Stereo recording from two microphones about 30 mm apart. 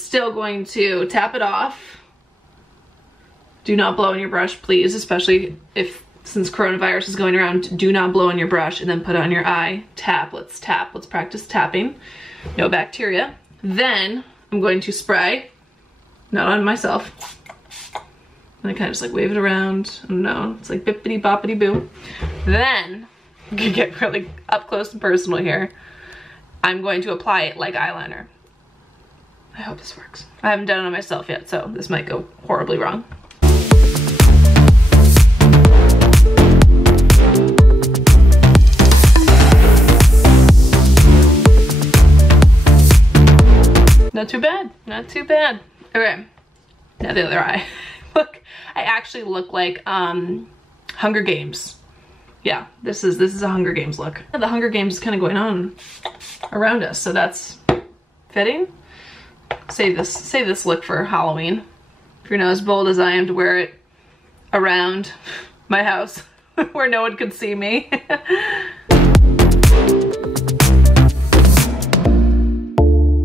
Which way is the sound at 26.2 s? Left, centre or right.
Centre.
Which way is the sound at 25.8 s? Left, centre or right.
Centre.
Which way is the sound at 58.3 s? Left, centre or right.
Centre.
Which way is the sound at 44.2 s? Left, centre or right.
Centre.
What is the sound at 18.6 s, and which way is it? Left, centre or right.
Speech, centre.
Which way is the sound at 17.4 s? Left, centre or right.
Centre.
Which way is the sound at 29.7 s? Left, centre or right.
Centre.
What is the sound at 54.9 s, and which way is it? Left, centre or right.
Speech, centre.